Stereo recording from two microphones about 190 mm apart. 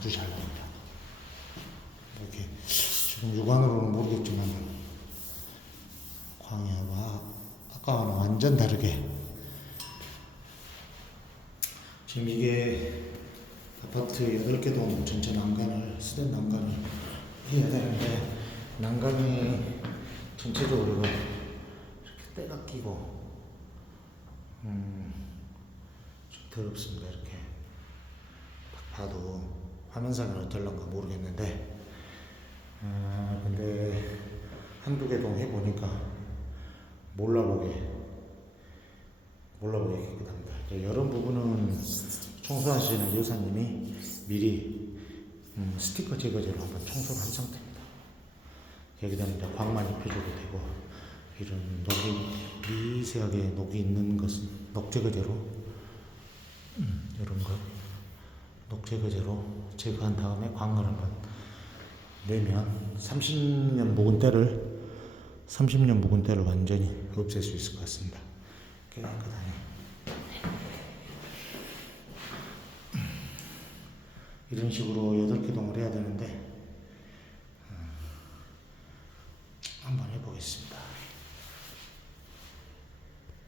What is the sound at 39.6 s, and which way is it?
A man's voice, 15° right (ahead or behind).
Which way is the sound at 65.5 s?
40° right (ahead or behind).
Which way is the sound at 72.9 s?
10° right (ahead or behind).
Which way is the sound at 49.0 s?
5° right (ahead or behind).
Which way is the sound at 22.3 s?
10° right (ahead or behind).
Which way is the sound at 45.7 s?
10° right (ahead or behind).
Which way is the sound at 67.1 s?
Centre (ahead or behind).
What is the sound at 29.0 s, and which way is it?
A man's voice, centre (ahead or behind).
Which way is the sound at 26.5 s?
5° right (ahead or behind).